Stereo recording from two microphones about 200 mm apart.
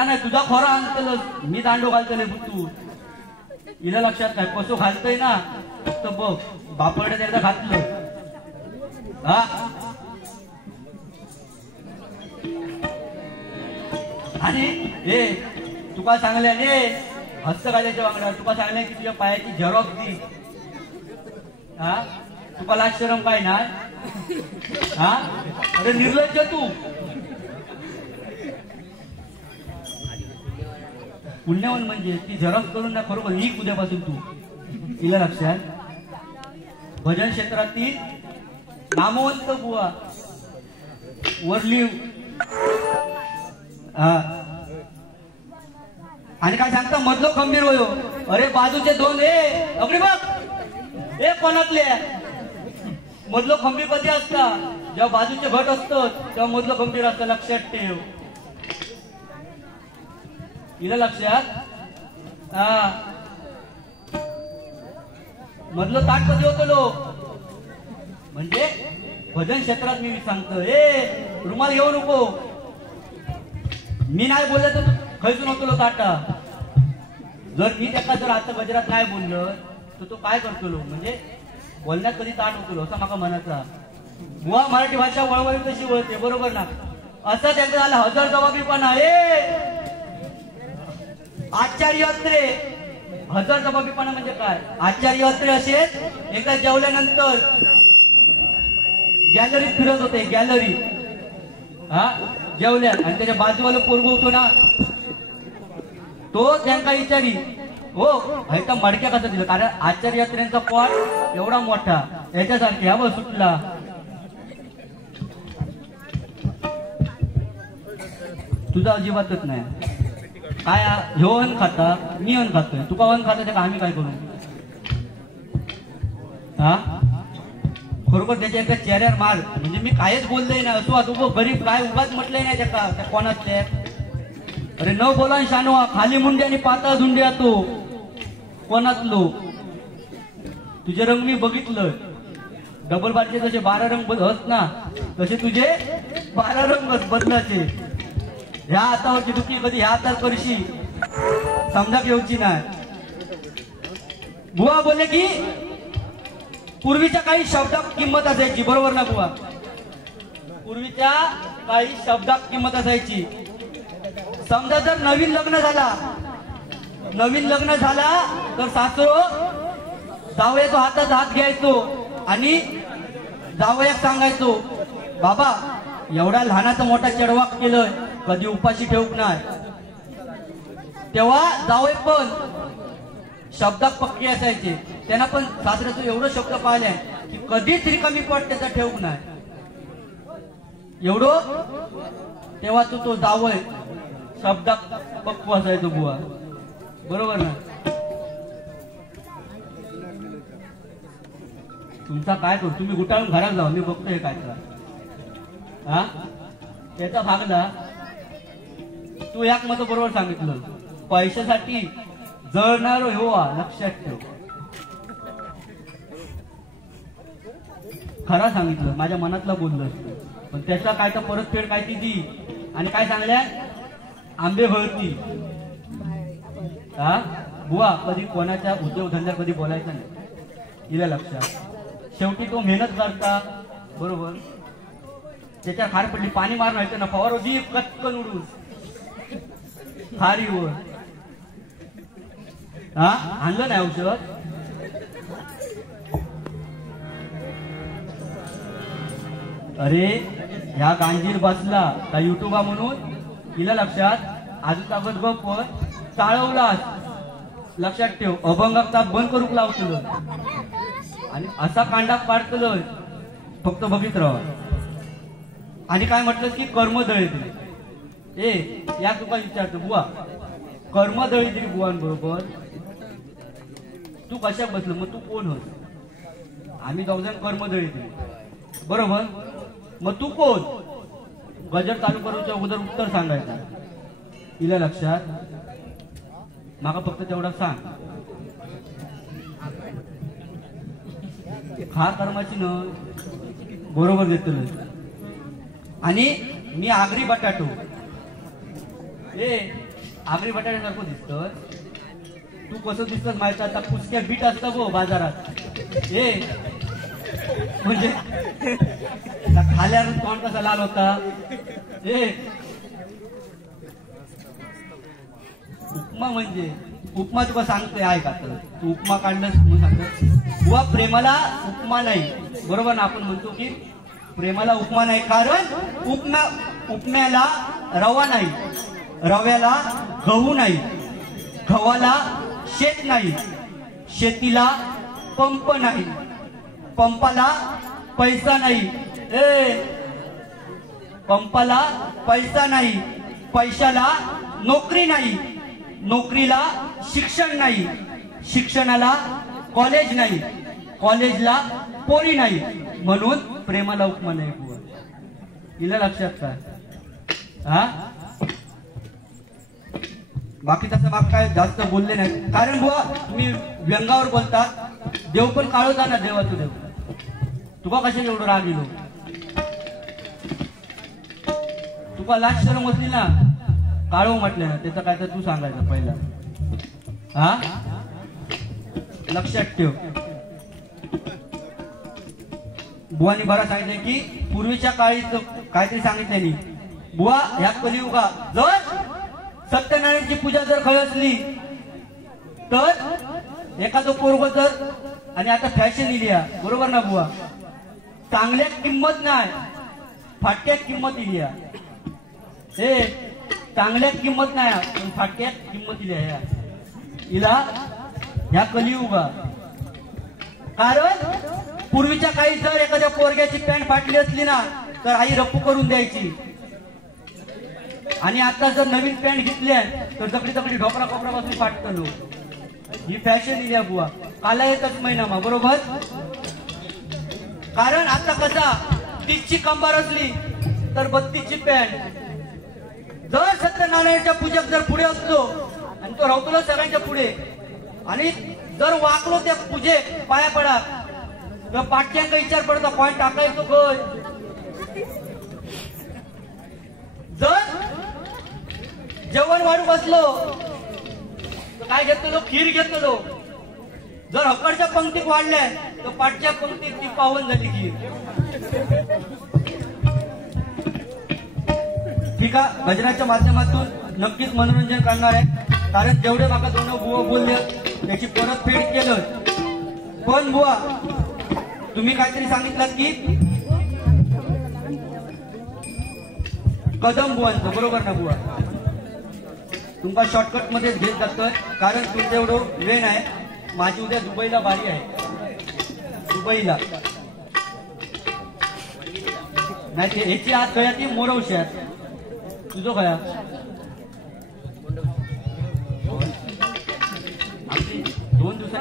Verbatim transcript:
तुझा खोरा आणतलस मी दांडो घालतले तू हिला लक्षात काय कसो घालतोय ना तर बघ बापड्यात एकदा घातलं हा आणि हे तुका सांगल्या रे हस्तकलेच्या वांगड्यावर तुका सांगल्या की तुझ्या पायाची झेरॉक्स दी हा तुका लाज शरम काय नाही हा अरे निर्लज्ज तू पुण्यवन म्हणजे ती झेरॉक्स करून ना खरोखर ही उद्यापासून तू तिला लक्षात भजन क्षेत्रात ती नामवंत बुवा वरली आणि काय सांगता मधलो खंबीर होयो अरे बाजूचे दोन ए अगदी बघ ए कोणातले मधलो खंबीर कधी असता जेव्हा बाजूचे घट असतात तेव्हा मधलो खंबीर असतं लक्षात ठेव हिला लक्षात हा मधलं ताट कधी होतो लो म्हणजे भजन क्षेत्रात मी सांगतो ए रुमाल घेऊ नको मी नाही बोलले तर खैसून होतो ताटा जर मी त्याला जर आता गजरात नाही बोललं तर तो काय करतो म्हणजे बोलण्यात कधी ताट होतो असा माका मनाचा बुवा मराठी भाषा वळवळी कशी वळते बरोबर ना असं त्यांचं झालं हजर जबाबीपणा आहे आचार्य अत्रे हजर जबाबीपणा म्हणजे काय आचार्य अत्रे असेच एकदा जेवल्यानंतर गॅलरीत फिरत होते गॅलरी हा जेवल्या आणि त्याच्या बाजूवाला पोरगो होतो ना तो त्यांना विचारी हो ऐका मडक्या कसा दिलं कारण आचार्य यात्रेचा पॉट एवढा मोठा याच्यासारखे हा बस सुटला तुझा अजिबातच नाही काय ह्यो अन्न खाता मी अन्न खातोय तुका अन्न खाता त्या आम्ही काय करू हा खरोखर त्याच्या एका चेहऱ्यावर मार म्हणजे मी कायच बोललोय ना असो आता गरीब काय उगाच म्हटलंय नाही त्याका त्या कोणाचे अरे न बोला शानवा खाली मुंडी आणि पातळ धुंड्या तो कोणातलो तुझे रंग मी बघितलं डबल बारचे जसे बारा रंग बदलत ना तसे तुझे बारा रंग बदलाचे ह्या हातावरची दुखी कधी ह्या हातात करशी समजा घेऊची नाही बुवा बोलले की पूर्वीच्या काही शब्दात किंमत असायची बरोबर ना बुवा पूर्वीच्या काही शब्दात किंमत असायची समजा जर नवीन लग्न झाला नवीन लग्न झाला तर सासरो जावयाचा हातात हात घ्यायचो आणि जावयाक सांगायचो बाबा एवढा लहानाचा मोठा चढवाक केलंय कधी उपाशी ठेवूक नाही तेव्हा जावय पण शब्दात पक्के असायचे त्यांना पण सासऱ्याचं एवढं शब्द पाहिलंय की कधीच रिकामी पोट त्याचा ठेवूक नाही एवढं तेव्हा तो तो जावय शब्दात पक्व असायचो बुवा बरोबर ना तुमचा काय करू तुम्ही गुटाळून घरात जाऊ मी बघतोय काय करा हा त्याचा भागला तू याक मत बरोबर सांगितलं पैशासाठी जळणार हो लक्षात ठेव खरा सांगितलं माझ्या मनातला बोललं पण त्याचा काय तर परतफेड काय ती दी आणि काय सांगल्या आंबे हळती हा बुवा कधी कोणाच्या उद्योगधंद्यात कधी बोलायचं नाही हिला लक्षात शेवटी तो मेहनत करता बरोबर त्याच्या खार पडली पाणी मार व्हायचं ना फवार होती कटकन उडून खारीवर हा आणलं नाही औषध अरे ह्या गांजीर बसला का युट्यूबा म्हणून हिला लक्षात अजून ताबत गप चाळवलास लक्षात ठेव अभंगाचा बंद करूक लावतलं आणि असा कांडा पाडतलं फक्त बघित राहा आणि काय म्हटलं की कर्म दळिद्री ए या तुका विचारतो बुवा कर्म दळिद्री बुवांबरोबर तू कशाक बसलो मग तू कोण होत आम्ही दोघ जण कर्म दळिद्री बरोबर मग तू कोण गजर चालू करूच्या अगोदर उत्तर सांगायचं इला लक्षात माका फक्त तेवढा सांग खा कर्माची न बरोबर देतो आणि मी आगरी बटाटो ए आगरी बटाट्यासारखं दिसत तू कसं दिसत माहिती आता पुसक्या बीट असतं गो बाजारात ए म्हणजे खाल्यावर तोंड कसा लाल होता ए उपमा म्हणजे उपमा तुका सांगतोय ऐक आता तू उपमा काढलंस मग सांगत बुवा प्रेमाला उपमा नाही बरोबर ना आपण म्हणतो की प्रेमाला उपमा नाही कारण उपमा उपम्याला रवा नाही रव्याला गहू नाही गव्हाला शेत नाही शेतीला पंप नाही पंपाला पैसा नाही ए पंपाला पैसा नाही पैशाला नोकरी नाही नोकरीला शिक्षण नाही शिक्षणाला कॉलेज नाही कॉलेजला पोरी नाही म्हणून प्रेमाला उपमा नाही बुवा हिला लक्षात काय हा बाकी तसं बाग काय जास्त बोलले नाही कारण बुवा तुम्ही व्यंगावर बोलतात देव पण काळोता ना देवाचं देव तुका कशा एवढं राग येलो तुका लाज शरम होती ना काळो म्हटले ना त्याचं काय तर तू सांगायचं पहिला हा लक्षात ठेव बुवानी बरा सांगितलं की पूर्वीच्या काळी काहीतरी सांगितलं नाही बुवा ह्या कलियुगा जर सत्यनारायणची पूजा जर खरी असली तर एखादं पोरग जर आणि आता फॅशन इली बरोबर ना बुवा चांगल्या किंमत नाही फाटक्यात किंमत इली हे चांगल्यात किंमत नाही फाटक्यात किंमत इली हिला ह्या कलियुगा कारण पूर्वीच्या काही जर एखाद्या पोरग्याची पॅन्ट फाटली असली ना तर आई रप्पू करून द्यायची आणि आता जर नवीन पॅन्ट घेतली तर जकडी जकडी ढोकरा कोपरा पासून फाटतं लोक ही फॅशन इली बुवा काला येतच महिना मा बरोबर कारण आता कसा तीसची कंबार असली तर बत्तीसची पॅन्ट जर सत्यनारायणच्या पूजक जर पुढे असतो आणि तो राहतो सगळ्यांच्या पुढे आणि जर वाकलो त्या पूजे पाया पडा तर पाठ्यांका विचार पडतो पॉइंट टाकायचो गय जर जेवण वाढू बसलो तर काय घेतलो खीर घेतलो जर हकडच्या पंक्तीत वाढल्या तर पाठच्या पंक्तीत ती पावन झाली खीर ठीक आहे गजराच्या माध्यमातून नक्कीच मनोरंजन करणार आहे कारण जेवढे माका दोन बुवा बोलले त्याची परतफेड केलं पण बुवा तुम्ही काहीतरी सांगितलं की कदम बुवांचं बरोबर ना बुवा तुमका शॉर्टकट मध्ये घेत जातोय कारण तुमचं एवढं वेळ आहे माझी उद्या दुबईला बारी आहे दुबईला नाही याची आज कळ्या ती मोरवशात तुझो खया दोन दिवसात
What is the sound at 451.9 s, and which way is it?
A man's voice, 20° left (ahead or behind).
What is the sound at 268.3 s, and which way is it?
A man's voice, 20° left (ahead or behind).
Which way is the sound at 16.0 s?
20° left (ahead or behind).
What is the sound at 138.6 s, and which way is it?
Speech, 20° left (ahead or behind).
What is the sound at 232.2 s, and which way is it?
A man's voice, 20° left (ahead or behind).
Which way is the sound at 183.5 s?
20° left (ahead or behind).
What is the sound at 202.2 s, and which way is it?
A man's voice, 20° left (ahead or behind).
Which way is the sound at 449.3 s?
20° left (ahead or behind).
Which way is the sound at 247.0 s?
20° left (ahead or behind).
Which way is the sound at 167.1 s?
20° left (ahead or behind).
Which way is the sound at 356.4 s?
20° left (ahead or behind).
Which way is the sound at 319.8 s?
45° left (ahead or behind).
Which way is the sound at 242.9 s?
20° left (ahead or behind).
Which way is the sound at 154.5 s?
20° left (ahead or behind).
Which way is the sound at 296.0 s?
20° left (ahead or behind).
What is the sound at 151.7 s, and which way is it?
Speech, 20° left (ahead or behind).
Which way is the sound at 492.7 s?
20° left (ahead or behind).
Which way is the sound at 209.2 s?
20° left (ahead or behind).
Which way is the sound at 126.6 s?
20° left (ahead or behind).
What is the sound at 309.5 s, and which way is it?
Music, 20° left (ahead or behind).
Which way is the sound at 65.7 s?
20° left (ahead or behind).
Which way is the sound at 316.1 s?
25° left (ahead or behind).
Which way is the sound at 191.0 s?
20° left (ahead or behind).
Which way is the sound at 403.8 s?
20° left (ahead or behind).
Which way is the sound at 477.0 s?
15° left (ahead or behind).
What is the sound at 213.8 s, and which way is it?
Music, 20° left (ahead or behind).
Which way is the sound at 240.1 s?
20° left (ahead or behind).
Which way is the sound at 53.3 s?
20° left (ahead or behind).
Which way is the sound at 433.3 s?
20° left (ahead or behind).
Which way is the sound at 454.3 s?
20° left (ahead or behind).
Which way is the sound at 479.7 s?
20° left (ahead or behind).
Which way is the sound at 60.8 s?
25° left (ahead or behind).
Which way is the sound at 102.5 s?
20° left (ahead or behind).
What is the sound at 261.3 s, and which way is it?
A man's voice, 20° left (ahead or behind).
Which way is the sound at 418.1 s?
20° left (ahead or behind).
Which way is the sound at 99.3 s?
20° left (ahead or behind).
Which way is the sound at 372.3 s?
20° left (ahead or behind).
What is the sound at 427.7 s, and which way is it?
A man's voice, 20° left (ahead or behind).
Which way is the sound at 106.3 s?
20° left (ahead or behind).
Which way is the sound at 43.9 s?
25° left (ahead or behind).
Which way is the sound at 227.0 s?
20° left (ahead or behind).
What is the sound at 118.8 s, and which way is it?
Speech, 20° left (ahead or behind).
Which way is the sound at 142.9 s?
20° left (ahead or behind).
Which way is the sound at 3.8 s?
20° left (ahead or behind).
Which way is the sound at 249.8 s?
20° left (ahead or behind).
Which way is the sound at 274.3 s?
20° left (ahead or behind).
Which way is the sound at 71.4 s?
20° left (ahead or behind).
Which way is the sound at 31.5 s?
20° left (ahead or behind).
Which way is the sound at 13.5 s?
20° left (ahead or behind).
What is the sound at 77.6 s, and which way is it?
A man's voice, 20° left (ahead or behind).